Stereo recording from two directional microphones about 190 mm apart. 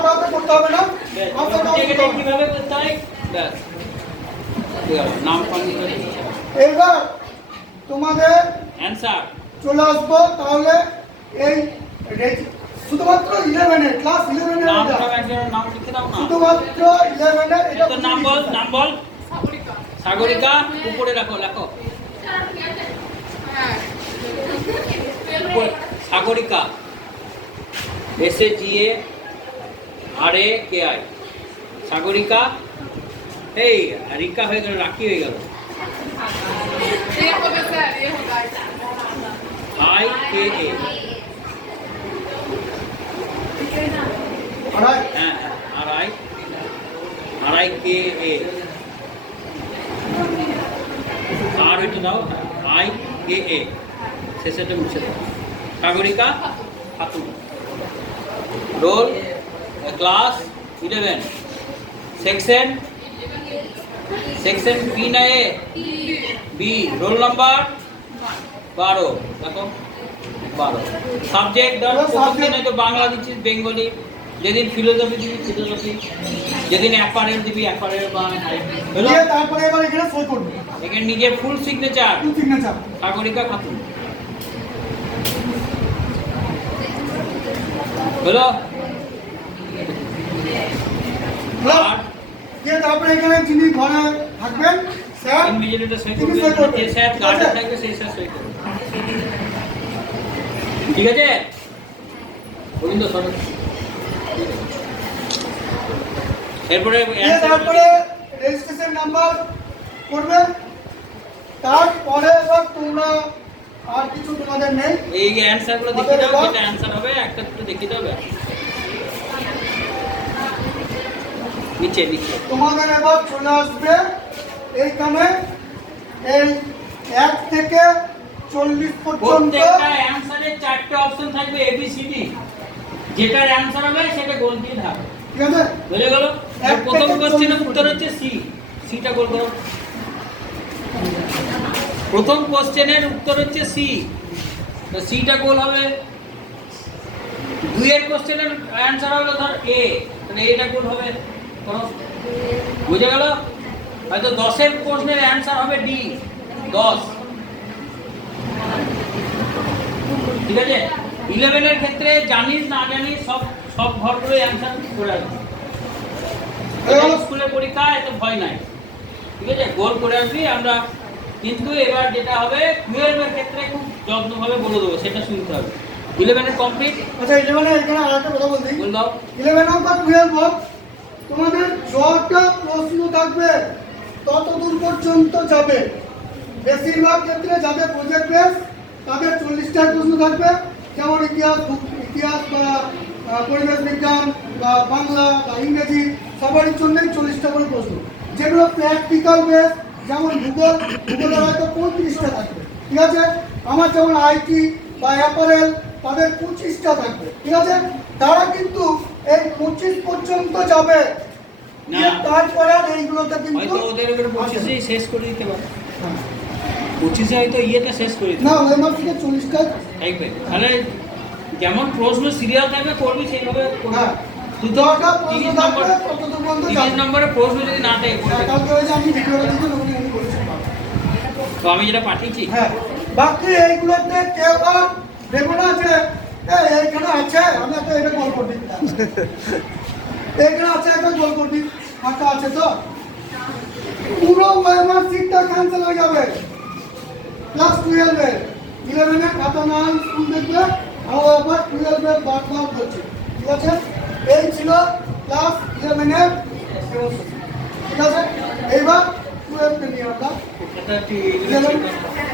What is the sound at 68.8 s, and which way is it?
A man's voice, 30° right (ahead or behind).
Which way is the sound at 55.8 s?
80° right.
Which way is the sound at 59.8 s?
30° right (ahead or behind).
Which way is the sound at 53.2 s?
80° right.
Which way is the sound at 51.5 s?
90° right.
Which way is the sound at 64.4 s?
30° right (ahead or behind).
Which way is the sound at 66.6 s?
30° right (ahead or behind).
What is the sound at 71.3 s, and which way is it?
A man's voice, 30° right (ahead or behind).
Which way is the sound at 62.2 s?
30° right (ahead or behind).